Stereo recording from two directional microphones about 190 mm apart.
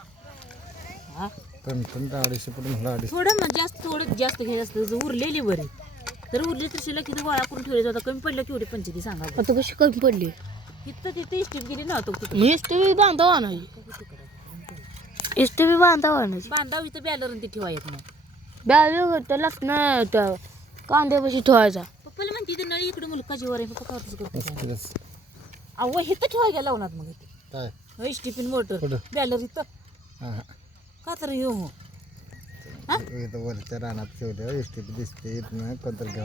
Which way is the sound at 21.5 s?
Centre (ahead or behind).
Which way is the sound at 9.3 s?
50° right (ahead or behind).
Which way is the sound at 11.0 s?
20° left (ahead or behind).